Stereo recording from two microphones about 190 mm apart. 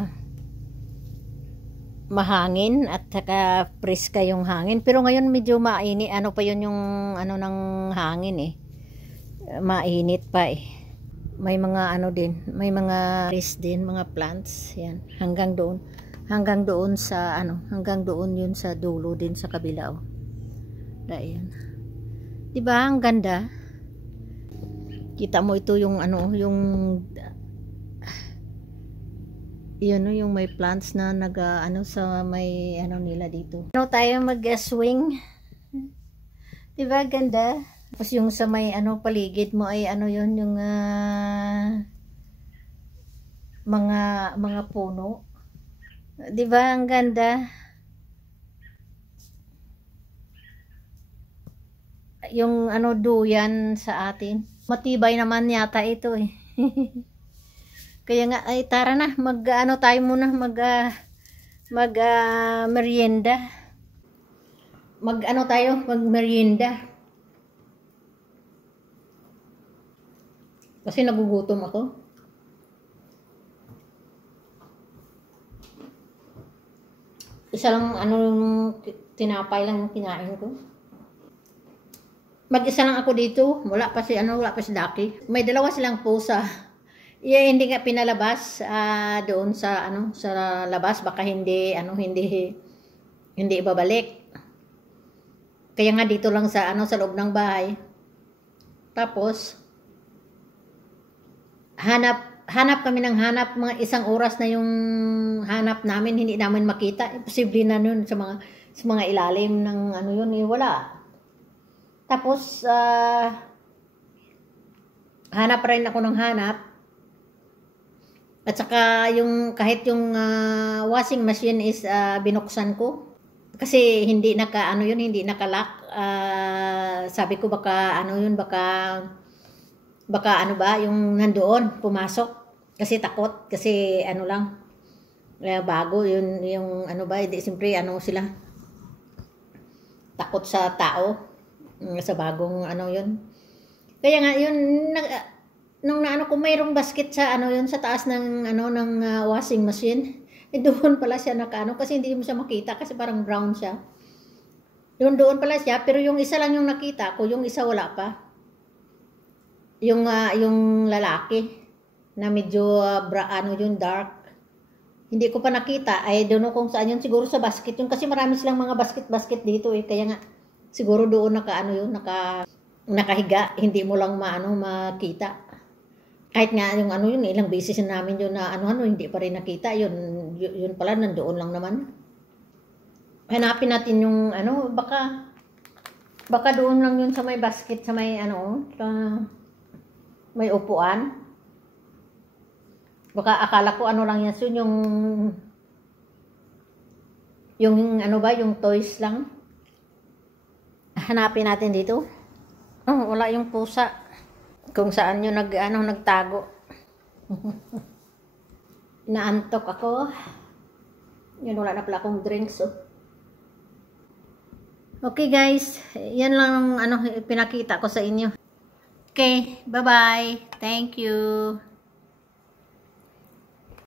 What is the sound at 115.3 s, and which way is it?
Female singing, 10° right (ahead or behind).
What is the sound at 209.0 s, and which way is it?
A woman's voice, 5° right (ahead or behind).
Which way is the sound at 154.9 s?
Centre (ahead or behind).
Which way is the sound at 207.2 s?
Centre (ahead or behind).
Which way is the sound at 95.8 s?
Centre (ahead or behind).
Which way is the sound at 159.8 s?
Centre (ahead or behind).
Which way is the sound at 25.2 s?
30° right (ahead or behind).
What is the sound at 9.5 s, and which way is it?
A woman's voice, 10° left (ahead or behind).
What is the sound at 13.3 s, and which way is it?
A woman's voice, 35° right (ahead or behind).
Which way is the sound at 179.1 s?
Centre (ahead or behind).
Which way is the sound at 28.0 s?
60° right (ahead or behind).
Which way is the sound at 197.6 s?
10° right (ahead or behind).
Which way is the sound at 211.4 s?
5° right (ahead or behind).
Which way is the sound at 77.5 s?
5° right (ahead or behind).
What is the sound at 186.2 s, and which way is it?
A woman's voice, 10° right (ahead or behind).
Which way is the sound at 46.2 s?
Centre (ahead or behind).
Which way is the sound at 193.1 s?
10° right (ahead or behind).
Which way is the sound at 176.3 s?
Centre (ahead or behind).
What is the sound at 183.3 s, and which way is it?
A woman's voice, 5° right (ahead or behind).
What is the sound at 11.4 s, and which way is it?
A woman's voice, 15° right (ahead or behind).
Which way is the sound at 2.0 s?
Centre (ahead or behind).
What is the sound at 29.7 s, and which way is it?
Speech, 60° right (ahead or behind).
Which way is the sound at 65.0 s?
Centre (ahead or behind).